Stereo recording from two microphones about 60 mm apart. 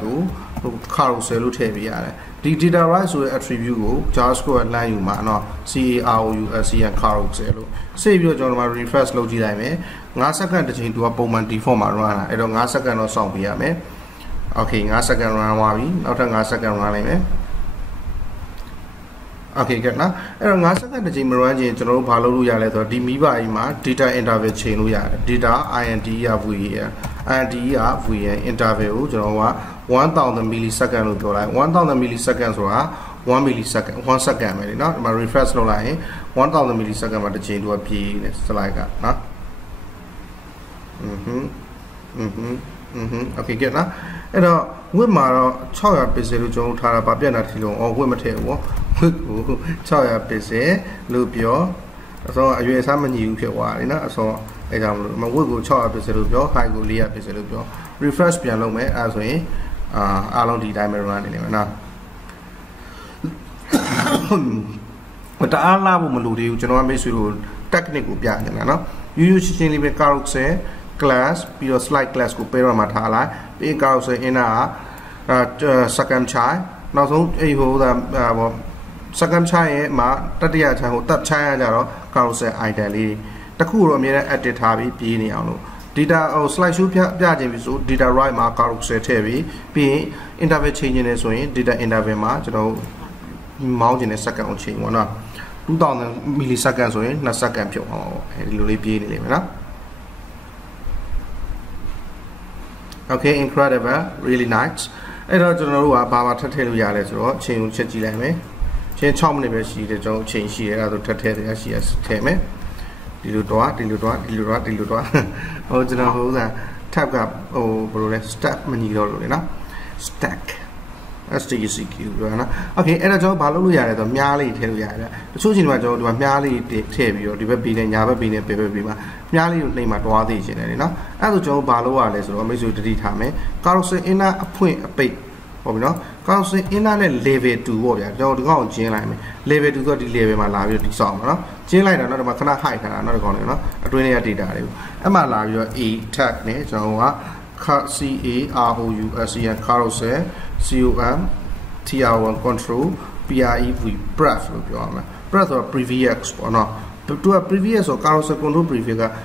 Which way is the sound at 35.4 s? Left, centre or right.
Centre.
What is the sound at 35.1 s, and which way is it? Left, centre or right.
Speech, centre.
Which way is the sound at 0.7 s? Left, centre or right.
Centre.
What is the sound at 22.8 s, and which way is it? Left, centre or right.
Speech, centre.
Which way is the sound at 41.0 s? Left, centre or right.
Centre.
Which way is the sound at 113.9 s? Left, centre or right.
Centre.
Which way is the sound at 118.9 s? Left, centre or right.
Centre.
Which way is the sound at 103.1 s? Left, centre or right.
Centre.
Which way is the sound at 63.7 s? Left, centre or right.
Centre.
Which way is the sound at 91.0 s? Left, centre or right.
Centre.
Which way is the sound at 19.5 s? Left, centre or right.
Centre.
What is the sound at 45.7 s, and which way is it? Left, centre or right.
Speech, centre.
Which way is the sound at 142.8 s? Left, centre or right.
Centre.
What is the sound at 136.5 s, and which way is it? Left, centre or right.
Speech, centre.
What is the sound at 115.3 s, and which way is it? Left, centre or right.
Speech, centre.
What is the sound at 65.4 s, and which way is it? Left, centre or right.
Speech, centre.